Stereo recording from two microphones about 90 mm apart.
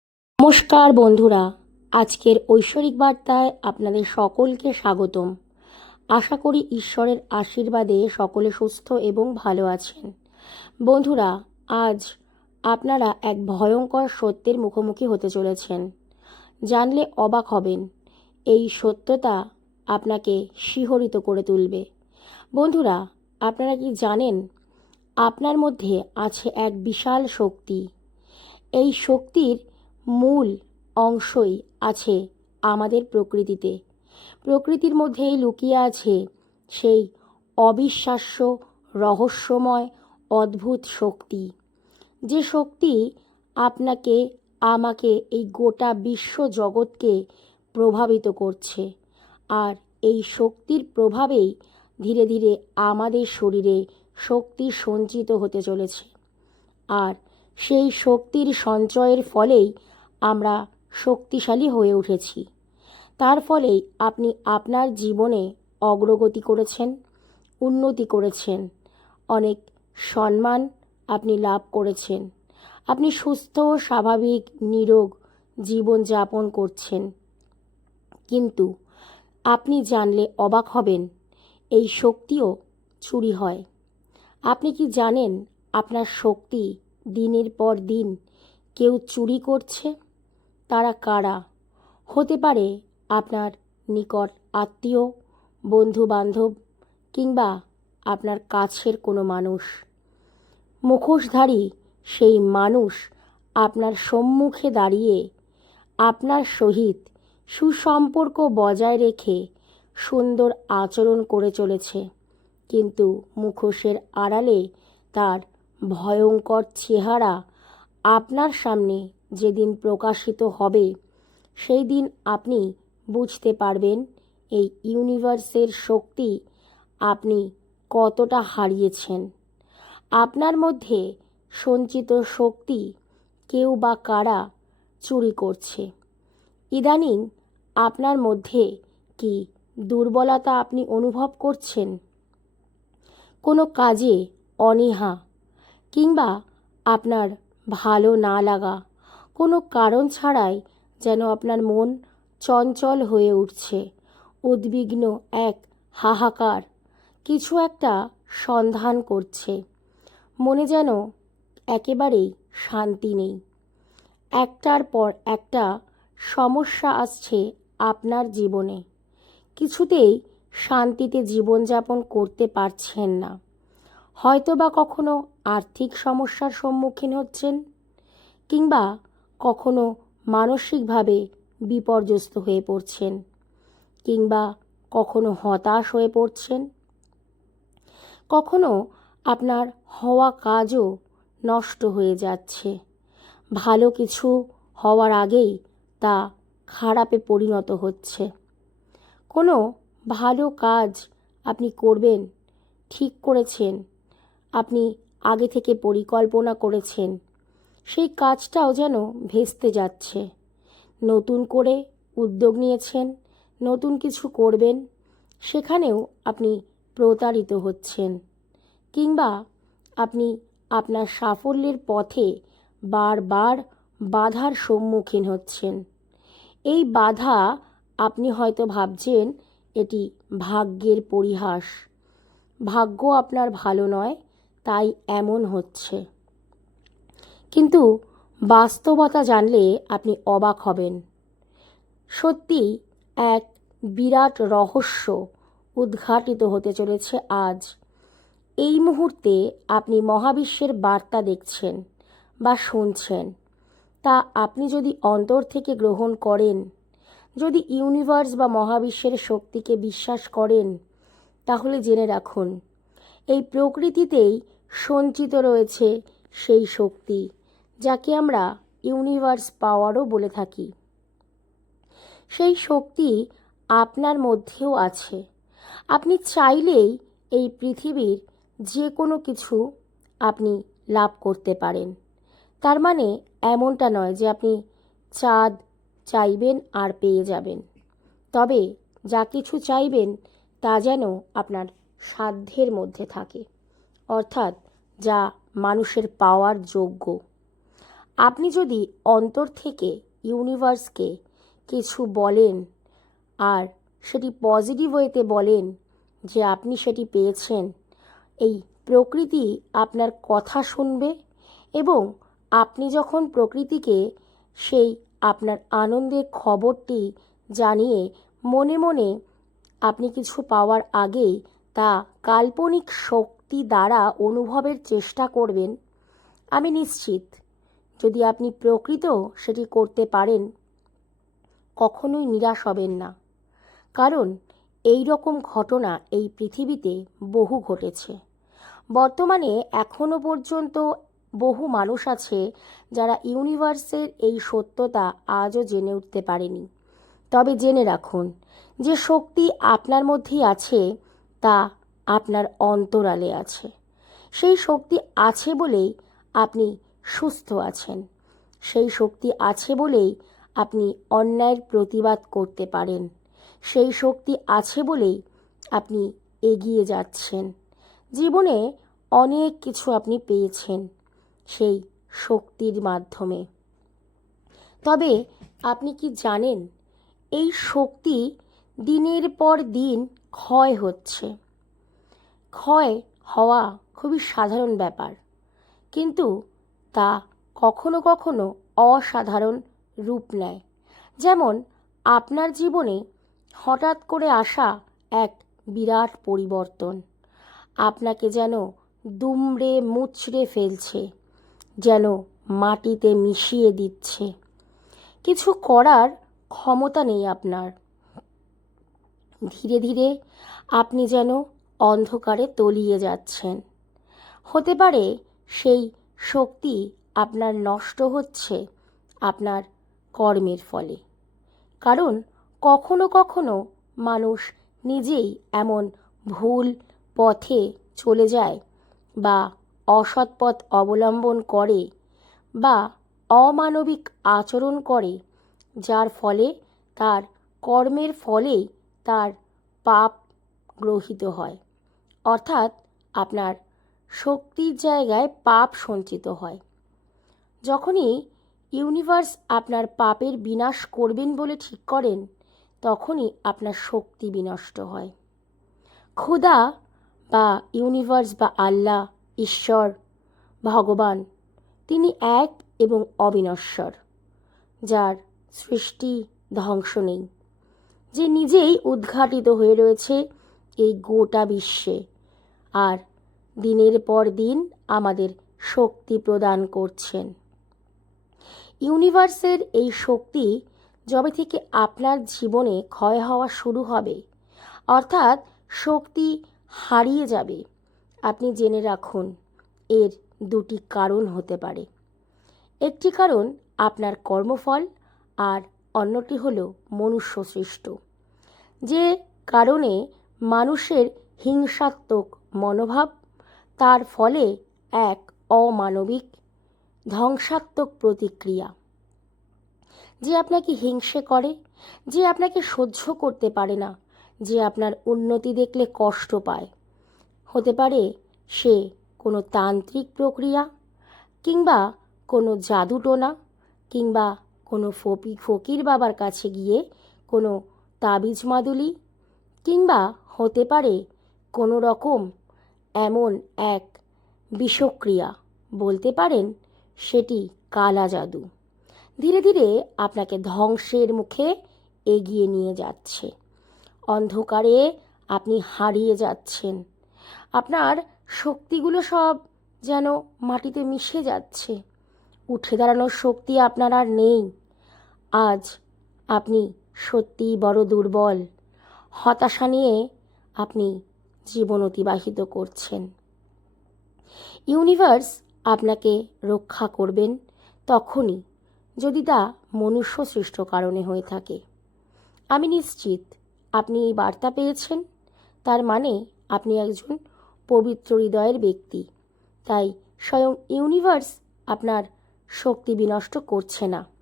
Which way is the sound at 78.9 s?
65° left (ahead or behind).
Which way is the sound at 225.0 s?
50° left (ahead or behind).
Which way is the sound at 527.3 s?
35° left (ahead or behind).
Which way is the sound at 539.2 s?
50° left (ahead or behind).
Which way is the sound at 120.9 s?
55° left (ahead or behind).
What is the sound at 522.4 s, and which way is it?
A woman's voice, 45° left (ahead or behind).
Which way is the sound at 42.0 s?
60° left (ahead or behind).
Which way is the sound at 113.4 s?
45° left (ahead or behind).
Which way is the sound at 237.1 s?
50° left (ahead or behind).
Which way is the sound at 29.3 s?
65° left (ahead or behind).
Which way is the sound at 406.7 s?
40° left (ahead or behind).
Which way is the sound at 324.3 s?
40° left (ahead or behind).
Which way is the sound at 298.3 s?
45° left (ahead or behind).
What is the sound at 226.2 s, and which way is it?
A woman's voice, 60° left (ahead or behind).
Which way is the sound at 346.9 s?
35° left (ahead or behind).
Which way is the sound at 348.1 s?
35° left (ahead or behind).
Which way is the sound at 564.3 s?
50° left (ahead or behind).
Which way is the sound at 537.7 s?
55° left (ahead or behind).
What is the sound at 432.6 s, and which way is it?
A woman's voice, 50° left (ahead or behind).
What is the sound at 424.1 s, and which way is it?
A woman's voice, 45° left (ahead or behind).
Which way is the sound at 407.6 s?
35° left (ahead or behind).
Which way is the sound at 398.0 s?
50° left (ahead or behind).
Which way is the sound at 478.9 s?
45° left (ahead or behind).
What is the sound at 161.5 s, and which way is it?
A woman's voice, 65° left (ahead or behind).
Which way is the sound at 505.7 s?
40° left (ahead or behind).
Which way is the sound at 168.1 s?
55° left (ahead or behind).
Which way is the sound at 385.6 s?
50° left (ahead or behind).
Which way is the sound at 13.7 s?
55° left (ahead or behind).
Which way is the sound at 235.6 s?
50° left (ahead or behind).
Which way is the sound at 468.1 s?
55° left (ahead or behind).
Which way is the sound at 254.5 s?
45° left (ahead or behind).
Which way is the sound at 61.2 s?
60° left (ahead or behind).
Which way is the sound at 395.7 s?
45° left (ahead or behind).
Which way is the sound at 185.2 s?
40° left (ahead or behind).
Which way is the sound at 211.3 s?
55° left (ahead or behind).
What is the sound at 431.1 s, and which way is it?
Speech, 35° left (ahead or behind).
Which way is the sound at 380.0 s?
35° left (ahead or behind).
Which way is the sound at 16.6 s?
65° left (ahead or behind).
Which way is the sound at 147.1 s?
60° left (ahead or behind).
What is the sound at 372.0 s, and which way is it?
A woman's voice, 45° left (ahead or behind).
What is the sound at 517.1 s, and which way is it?
A woman's voice, 40° left (ahead or behind).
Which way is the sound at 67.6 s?
40° left (ahead or behind).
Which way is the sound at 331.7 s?
55° left (ahead or behind).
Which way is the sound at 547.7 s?
50° left (ahead or behind).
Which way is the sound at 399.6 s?
50° left (ahead or behind).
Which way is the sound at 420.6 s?
45° left (ahead or behind).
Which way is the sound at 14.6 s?
45° left (ahead or behind).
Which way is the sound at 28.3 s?
80° left.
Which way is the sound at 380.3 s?
65° left (ahead or behind).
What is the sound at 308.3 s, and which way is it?
A woman's voice, 65° left (ahead or behind).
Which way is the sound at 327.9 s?
45° left (ahead or behind).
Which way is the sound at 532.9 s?
60° left (ahead or behind).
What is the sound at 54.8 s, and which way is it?
Speech, 50° left (ahead or behind).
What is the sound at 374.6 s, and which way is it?
A woman's voice, 55° left (ahead or behind).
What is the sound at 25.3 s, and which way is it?
A woman's voice, 50° left (ahead or behind).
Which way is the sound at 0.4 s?
90° left.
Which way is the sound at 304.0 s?
50° left (ahead or behind).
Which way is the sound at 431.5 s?
50° left (ahead or behind).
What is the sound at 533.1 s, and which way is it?
A woman's voice, 35° left (ahead or behind).